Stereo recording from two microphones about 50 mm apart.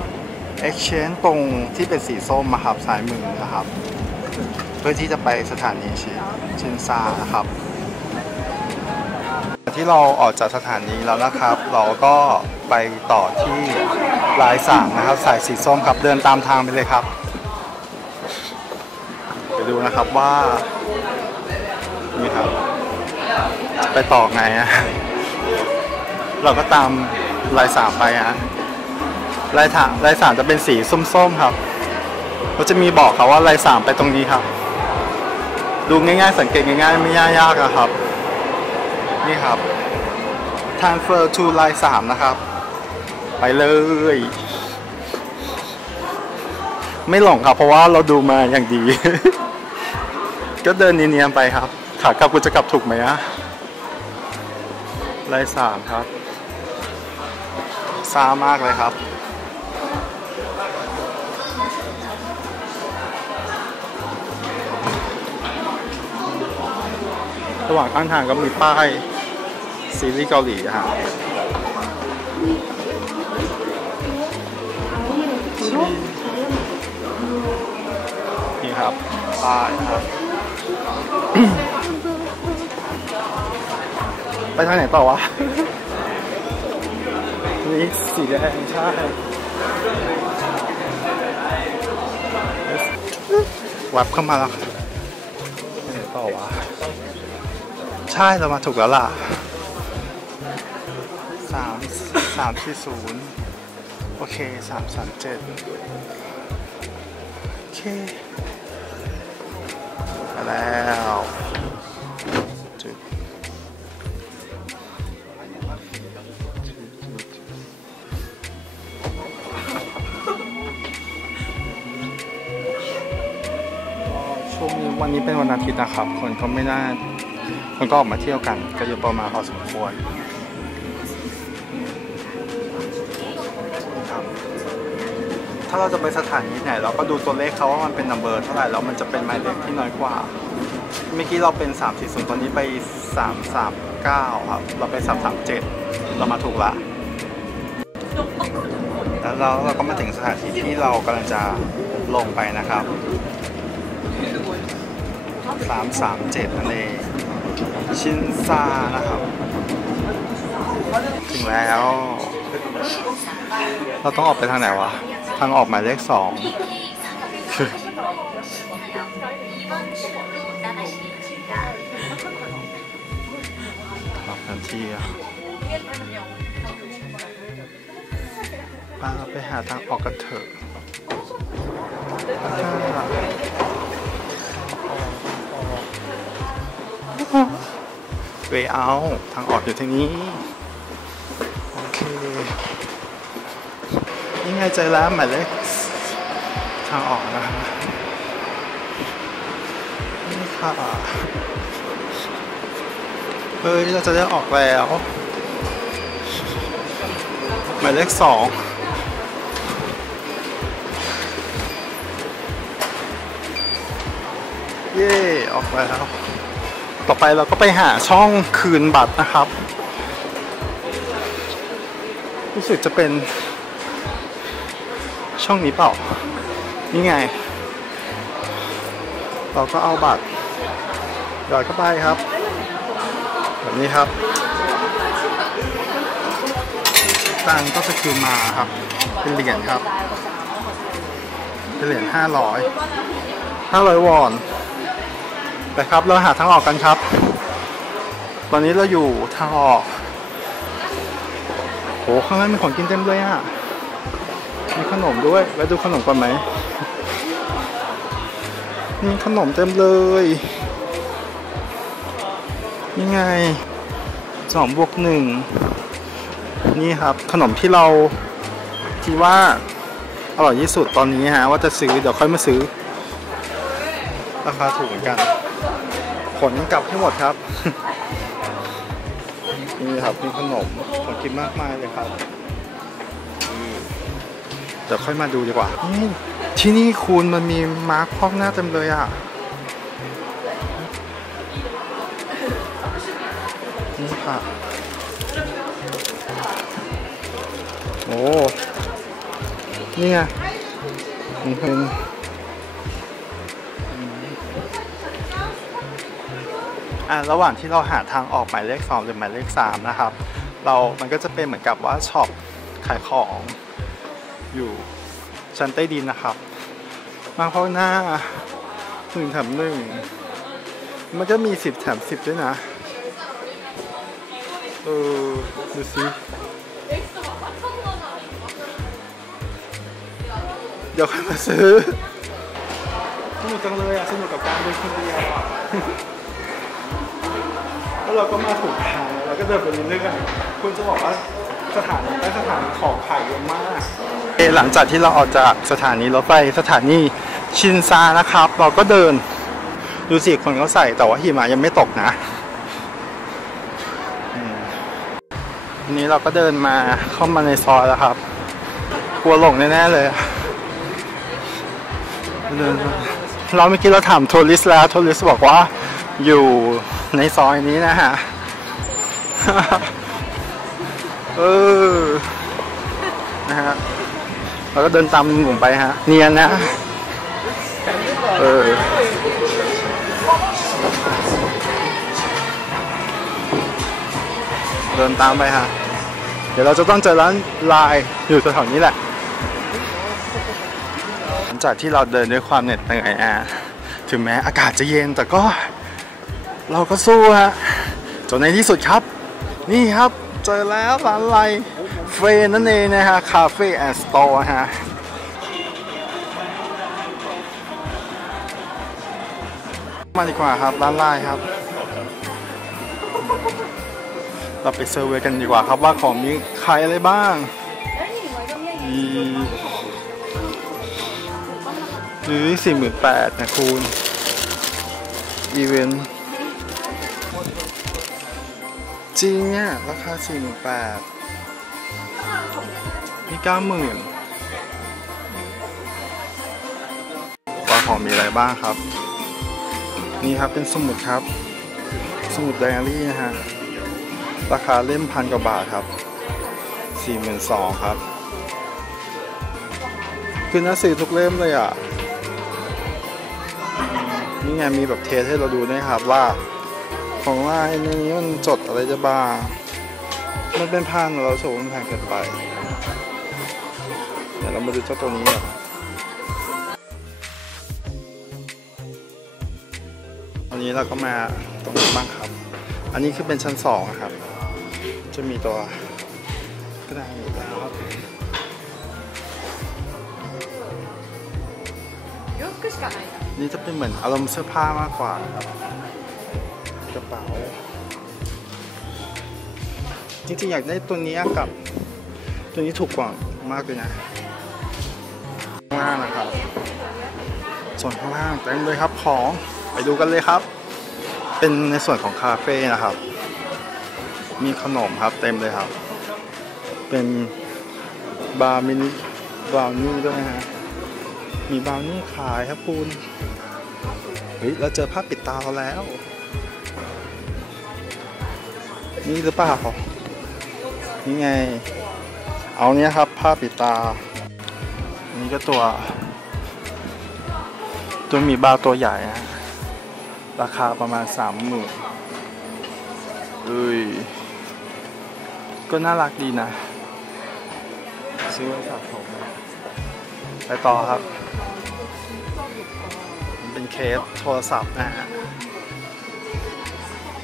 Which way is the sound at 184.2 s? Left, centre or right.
Left.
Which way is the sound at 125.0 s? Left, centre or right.
Right.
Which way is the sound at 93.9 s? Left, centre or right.
Centre.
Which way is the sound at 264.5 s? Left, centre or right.
Left.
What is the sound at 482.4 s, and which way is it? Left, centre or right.
Music, right.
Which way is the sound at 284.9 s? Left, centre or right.
Centre.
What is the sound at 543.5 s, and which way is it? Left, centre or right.
Speech, centre.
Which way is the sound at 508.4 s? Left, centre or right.
Left.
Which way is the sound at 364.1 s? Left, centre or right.
Centre.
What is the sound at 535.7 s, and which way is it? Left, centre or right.
Speech, right.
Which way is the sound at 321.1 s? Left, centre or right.
Centre.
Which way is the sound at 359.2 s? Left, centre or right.
Right.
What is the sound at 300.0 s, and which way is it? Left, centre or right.
Speech, left.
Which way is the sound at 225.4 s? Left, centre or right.
Centre.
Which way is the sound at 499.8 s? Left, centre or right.
Centre.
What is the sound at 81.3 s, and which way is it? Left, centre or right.
Chatter, right.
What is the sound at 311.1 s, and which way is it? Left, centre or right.
Speech, left.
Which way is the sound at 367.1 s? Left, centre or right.
Centre.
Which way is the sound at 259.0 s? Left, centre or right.
Centre.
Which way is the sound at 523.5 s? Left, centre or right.
Centre.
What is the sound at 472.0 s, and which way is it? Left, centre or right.
Speech, centre.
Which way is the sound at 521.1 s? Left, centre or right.
Centre.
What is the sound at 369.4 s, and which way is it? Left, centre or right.
Speech, centre.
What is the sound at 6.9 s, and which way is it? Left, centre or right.
Speech, centre.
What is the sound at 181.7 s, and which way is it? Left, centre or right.
Speech, centre.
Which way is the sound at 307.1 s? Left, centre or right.
Centre.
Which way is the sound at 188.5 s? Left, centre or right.
Centre.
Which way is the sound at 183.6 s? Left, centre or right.
Centre.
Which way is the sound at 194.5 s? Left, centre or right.
Centre.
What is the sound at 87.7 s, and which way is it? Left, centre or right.
Speech, right.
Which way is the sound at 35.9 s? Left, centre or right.
Centre.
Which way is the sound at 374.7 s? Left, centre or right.
Right.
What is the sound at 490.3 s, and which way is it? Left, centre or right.
Speech, centre.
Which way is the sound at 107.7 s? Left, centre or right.
Centre.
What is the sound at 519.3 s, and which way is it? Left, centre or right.
Speech, centre.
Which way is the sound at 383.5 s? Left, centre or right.
Right.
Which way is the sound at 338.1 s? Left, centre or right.
Centre.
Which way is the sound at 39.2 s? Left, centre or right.
Centre.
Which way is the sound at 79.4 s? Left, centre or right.
Centre.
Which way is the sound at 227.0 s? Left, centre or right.
Centre.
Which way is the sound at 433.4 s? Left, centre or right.
Centre.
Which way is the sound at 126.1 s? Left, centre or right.
Centre.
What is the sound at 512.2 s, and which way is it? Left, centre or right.
Speech, centre.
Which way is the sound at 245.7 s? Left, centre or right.
Centre.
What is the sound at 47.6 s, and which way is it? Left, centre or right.
Speech, centre.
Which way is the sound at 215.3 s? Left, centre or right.
Centre.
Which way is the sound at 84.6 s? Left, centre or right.
Right.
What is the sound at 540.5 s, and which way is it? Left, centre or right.
Speech, centre.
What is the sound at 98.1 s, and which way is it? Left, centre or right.
Speech, centre.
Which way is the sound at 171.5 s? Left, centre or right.
Centre.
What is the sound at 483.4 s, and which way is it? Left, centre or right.
Speech, centre.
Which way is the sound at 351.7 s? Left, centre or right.
Centre.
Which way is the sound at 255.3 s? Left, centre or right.
Left.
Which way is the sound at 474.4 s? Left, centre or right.
Centre.